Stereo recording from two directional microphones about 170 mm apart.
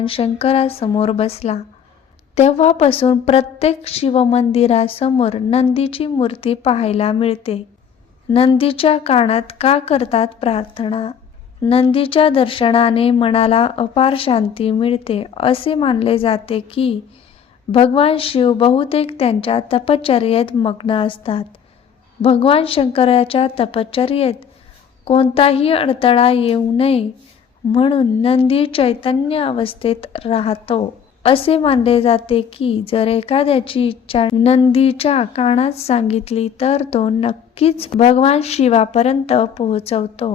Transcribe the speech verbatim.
शंकरासमोर बसला. तेव्हापासून प्रत्येक शिवमंदिरासमोर नंदीची मूर्ती पाहायला मिळते. नंदीच्या कानात का करतात प्रार्थना? नंदीच्या दर्शनाने मनाला अपार शांती मिळते. असे मानले जाते की भगवान शिव बहुतेक त्यांच्या तपश्चर्येत मग्न असतात. भगवान शंकराच्या तपश्चर्येत कोणताही अडथळा येऊ नये म्हणून नंदी चैतन्य अवस्थेत राहतो. असे मानले जाते की जर एखाद्याची इच्छा नंदीच्या कानात सांगितली तर तो नक्कीच भगवान शिवापर्यंत पोहोचवतो.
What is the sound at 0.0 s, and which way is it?
A woman's voice, 35° left (ahead or behind).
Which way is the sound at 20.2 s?
35° left (ahead or behind).